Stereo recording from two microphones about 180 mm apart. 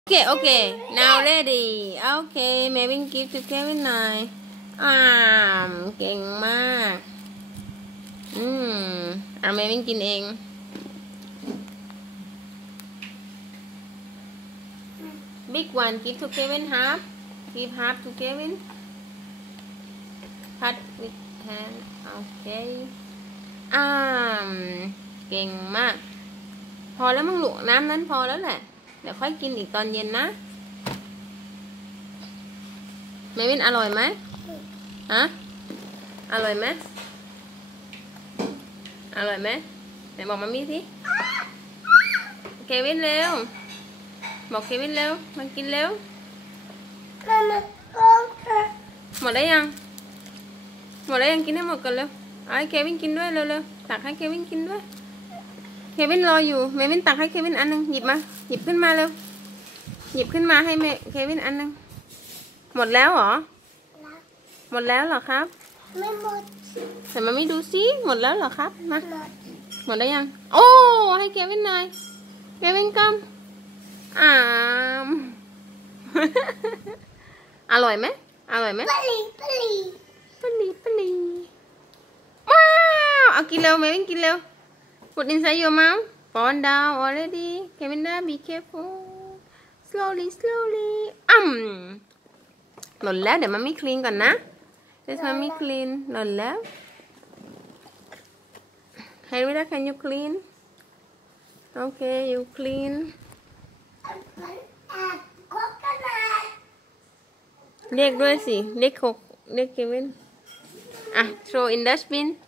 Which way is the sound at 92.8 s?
Centre (ahead or behind).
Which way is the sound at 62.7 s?
10° right (ahead or behind).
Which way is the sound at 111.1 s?
5° left (ahead or behind).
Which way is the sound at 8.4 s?
10° right (ahead or behind).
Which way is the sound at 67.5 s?
25° right (ahead or behind).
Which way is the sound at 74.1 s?
15° right (ahead or behind).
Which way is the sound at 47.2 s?
5° left (ahead or behind).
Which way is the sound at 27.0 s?
15° right (ahead or behind).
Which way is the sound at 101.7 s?
10° right (ahead or behind).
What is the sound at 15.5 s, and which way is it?
Speech, 15° right (ahead or behind).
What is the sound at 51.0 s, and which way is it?
A woman's voice, centre (ahead or behind).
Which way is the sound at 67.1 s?
20° right (ahead or behind).